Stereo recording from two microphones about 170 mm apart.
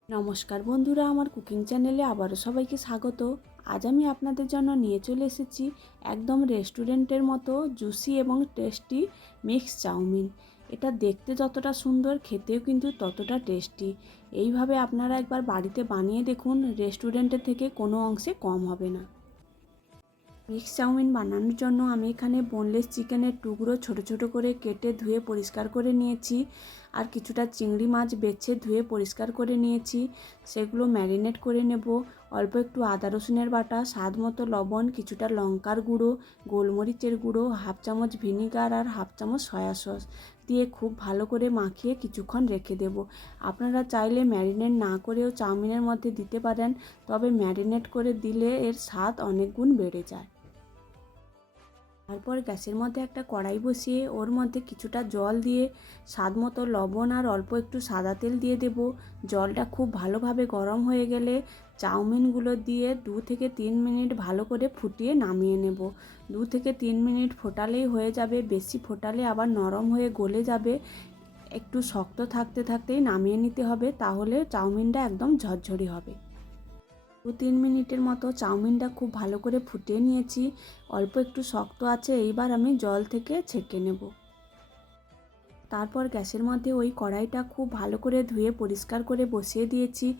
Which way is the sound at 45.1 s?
20° left (ahead or behind).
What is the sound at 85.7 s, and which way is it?
A woman's voice, 25° left (ahead or behind).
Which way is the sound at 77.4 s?
25° left (ahead or behind).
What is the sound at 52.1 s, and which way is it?
Speech, 25° left (ahead or behind).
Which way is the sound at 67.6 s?
20° left (ahead or behind).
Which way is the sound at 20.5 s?
20° left (ahead or behind).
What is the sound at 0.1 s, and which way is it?
A woman's voice, 35° left (ahead or behind).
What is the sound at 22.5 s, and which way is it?
Speech, 20° left (ahead or behind).